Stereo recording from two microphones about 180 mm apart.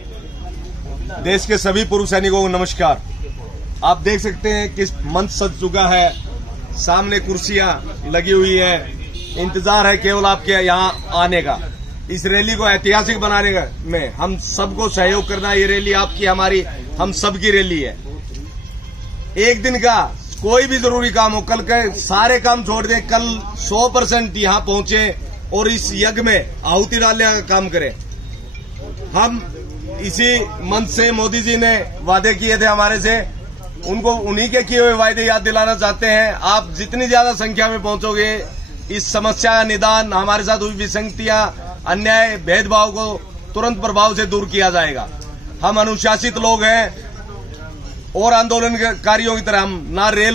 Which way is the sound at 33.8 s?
10° right (ahead or behind).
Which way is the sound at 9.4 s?
15° right (ahead or behind).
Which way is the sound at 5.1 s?
15° right (ahead or behind).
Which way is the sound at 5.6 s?
30° right (ahead or behind).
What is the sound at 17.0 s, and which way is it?
A man's voice, centre (ahead or behind).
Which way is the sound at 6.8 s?
60° right (ahead or behind).